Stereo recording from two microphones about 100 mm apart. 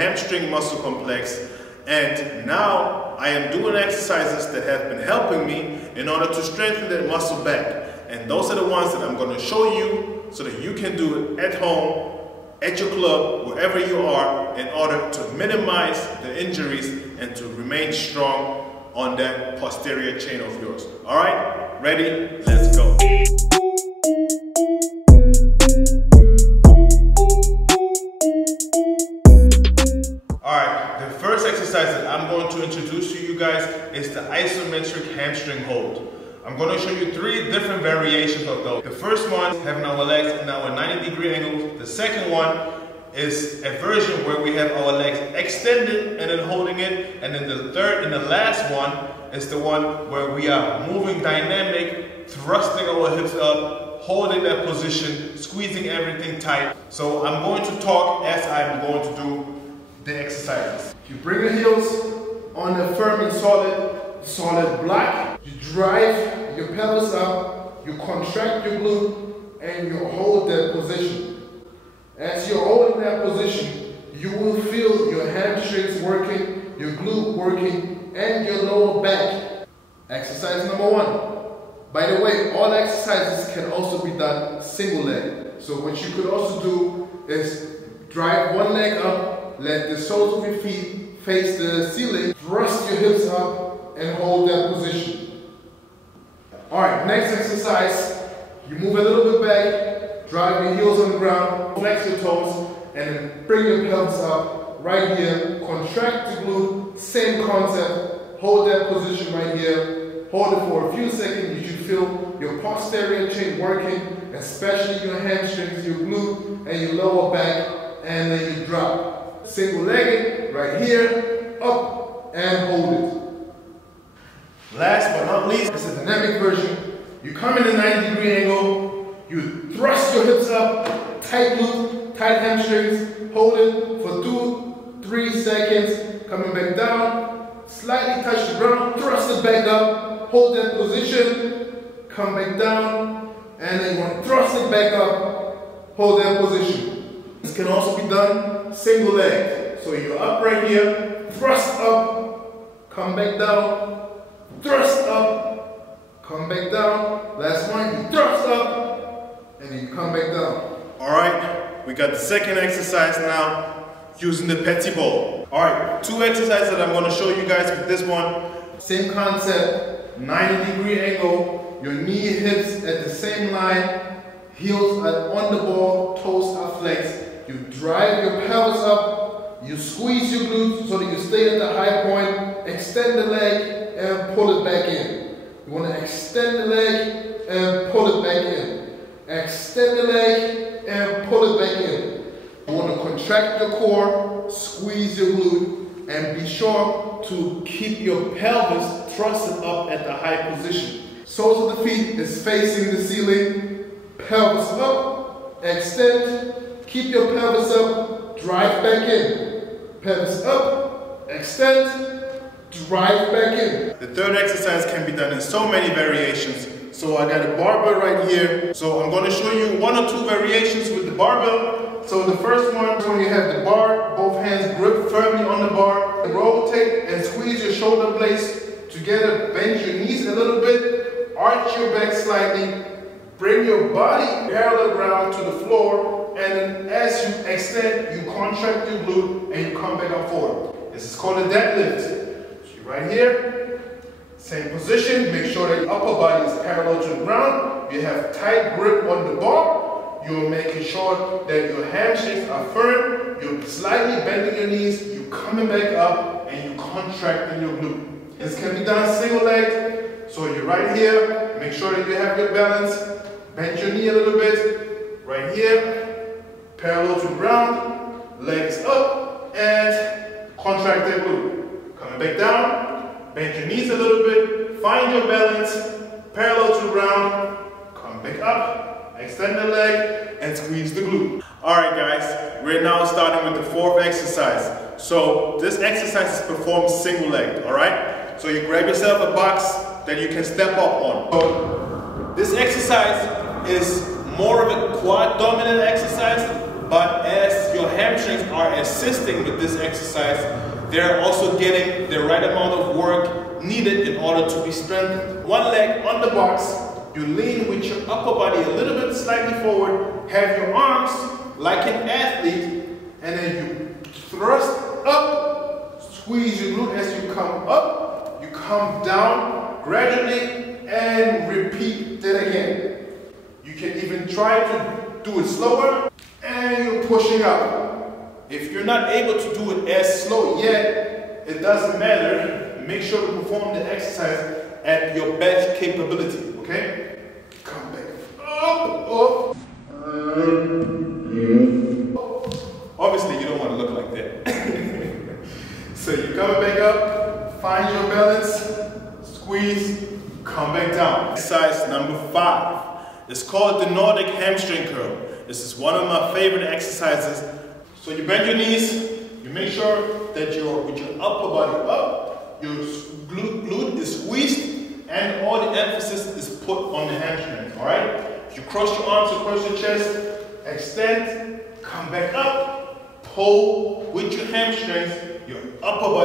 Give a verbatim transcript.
hamstring muscle complex, and now I am doing exercises that have been helping me in order to strengthen that muscle back. And those are the ones that I'm going to show you so that you can do it at home, at your club, wherever you are, in order to minimize the injuries and to remain strong on that posterior chain of yours. All right, ready? Let's go. All right, the first exercise that I'm going to introduce to you guys is the isometric hamstring hold. I'm going to show you three different variations of those. The first one is having our legs in our ninety degree angles. The second one is a version where we have our legs extended and then holding it. And then the third and the last one is the one where we are moving dynamic, thrusting our hips up, holding that position, squeezing everything tight. So I'm going to talk as I'm going to do the exercises. You bring the heels on the firm and solid, solid block. You drive your pelvis up, you contract your glute, and you hold that position. As you're holding that position, you will feel your hamstrings working, your glute working, and your lower back. Exercise number one. By the way, all exercises can also be done single leg. So what you could also do is drive one leg up, let the soles of your feet face the ceiling, thrust your hips up, and hold that position. Alright, next exercise, you move a little bit back, drive your heels on the ground, flex your toes, and then bring your pelvis up right here, contract the glute, same concept, hold that position right here, hold it for a few seconds. You should feel your posterior chain working, especially your hamstrings, your glute, and your lower back, and then you drop. Single legged, right here, up, and hold it. Last but not least, it's a dynamic version. You come in a ninety degree angle, you thrust your hips up, tight glute, tight hamstrings, hold it for two, three seconds, coming back down, slightly touch the ground, thrust it back up, hold that position, come back down, and then you want to thrust it back up, hold that position. This can also be done single leg. So you're up right here, thrust up, come back down, thrust up, come back down. Last one, you thrust up, and then you come back down. All right, we got the second exercise now, using the petit bowl. All right, two exercises that I'm going to show you guys with this one. Same concept, ninety degree angle, your knee hips at the same line, heels are on the ball, toes are flexed. You drive your pelvis up, you squeeze your glutes so that you stay at the high point, extend the leg, and pull it back in. You want to extend the leg and pull it back in. Extend the leg and pull it back in. You want to contract your core, squeeze your glute, and be sure to keep your pelvis thrusted up at the high position. Soles of the feet is facing the ceiling, pelvis up, extend, keep your pelvis up, drive back in. Pelvis up, extend, drive back in. The third exercise can be done in so many variations. So I got a barbell right here. So I'm going to show you one or two variations with the barbell. So the first one is when you have the bar, both hands grip firmly on the bar, rotate and squeeze your shoulder blades together, bend your knees a little bit, arch your back slightly, bring your body parallel ground to the floor, and then as you extend, you contract your glute and you come back up forward. This is called a deadlift. So right here, same position, make sure that your upper body is parallel to the ground, you have tight grip on the bar, you're making sure that your hamstrings are firm, you're slightly bending your knees, you're coming back up, and you're contracting your glute. This can be done single leg, so you're right here, make sure that you have your balance, bend your knee a little bit, right here, parallel to the ground, legs up, and contract the glute. Coming back down, bend your knees a little bit, find your balance, parallel to the ground, come back up, extend the leg, and squeeze the glute. Alright guys, we're now starting with the fourth exercise. So this exercise is performed single leg, alright? So you grab yourself a box that you can step up on. So this exercise is more of a quad dominant exercise, but as your hamstrings are assisting with this exercise, they're also getting the right amount of work needed in order to be strengthened. One leg on the box, you lean with your upper body a little bit slightly forward, have your arms like an athlete, and then you thrust up, squeeze your glute as you come up, you come down gradually, and repeat that again. You can even try to do it slower, and you're pushing up. If you're not able to do it as slow yet, it doesn't matter. Make sure to perform the exercise at your best capability, okay? Come back up, up. Obviously, you don't want to look like that. So you're coming back up, find your balance, squeeze, come back down. Exercise number five. It's called the Nordic hamstring curl. This is one of my favorite exercises. So you bend your knees, you make sure that you're with your upper body up, your glute, glute is squeezed, and all the emphasis is put on the hamstring, all right? You cross your arms across your chest, extend, come back up, pull with your hamstrings, your upper body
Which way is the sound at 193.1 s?
10° left (ahead or behind).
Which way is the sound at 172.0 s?
10° left (ahead or behind).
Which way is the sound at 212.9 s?
10° left (ahead or behind).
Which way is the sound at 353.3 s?
Centre (ahead or behind).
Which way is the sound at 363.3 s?
5° left (ahead or behind).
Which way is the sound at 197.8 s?
15° left (ahead or behind).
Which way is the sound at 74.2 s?
15° left (ahead or behind).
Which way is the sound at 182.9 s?
10° left (ahead or behind).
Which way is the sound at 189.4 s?
15° left (ahead or behind).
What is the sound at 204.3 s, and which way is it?
Speech, 15° left (ahead or behind).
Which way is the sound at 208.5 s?
10° left (ahead or behind).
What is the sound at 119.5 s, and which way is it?
A man's voice, 15° left (ahead or behind).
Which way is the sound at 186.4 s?
10° left (ahead or behind).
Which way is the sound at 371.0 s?
5° left (ahead or behind).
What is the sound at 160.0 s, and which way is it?
A man's voice, 10° left (ahead or behind).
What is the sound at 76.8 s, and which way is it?
A man's voice, 10° left (ahead or behind).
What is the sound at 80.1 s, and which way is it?
A man's voice, 15° left (ahead or behind).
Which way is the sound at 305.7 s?
Centre (ahead or behind).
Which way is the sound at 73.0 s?
15° left (ahead or behind).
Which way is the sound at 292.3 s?
Centre (ahead or behind).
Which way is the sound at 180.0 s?
15° left (ahead or behind).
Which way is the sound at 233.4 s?
5° right (ahead or behind).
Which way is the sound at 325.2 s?
Centre (ahead or behind).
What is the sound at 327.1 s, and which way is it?
Speech, 5° right (ahead or behind).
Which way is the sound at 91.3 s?
15° left (ahead or behind).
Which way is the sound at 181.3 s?
10° left (ahead or behind).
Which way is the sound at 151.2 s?
15° left (ahead or behind).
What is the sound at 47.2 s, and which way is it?
A man's voice, 5° left (ahead or behind).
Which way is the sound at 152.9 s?
10° left (ahead or behind).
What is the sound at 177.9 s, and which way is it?
Speech, 10° left (ahead or behind).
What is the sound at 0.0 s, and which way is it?
Speech, 5° left (ahead or behind).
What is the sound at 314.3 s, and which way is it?
Speech, 10° right (ahead or behind).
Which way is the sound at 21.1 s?
Centre (ahead or behind).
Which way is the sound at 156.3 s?
15° left (ahead or behind).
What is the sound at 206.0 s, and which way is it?
Speech, 15° left (ahead or behind).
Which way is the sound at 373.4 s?
5° left (ahead or behind).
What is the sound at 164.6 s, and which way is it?
A man's voice, centre (ahead or behind).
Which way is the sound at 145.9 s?
15° left (ahead or behind).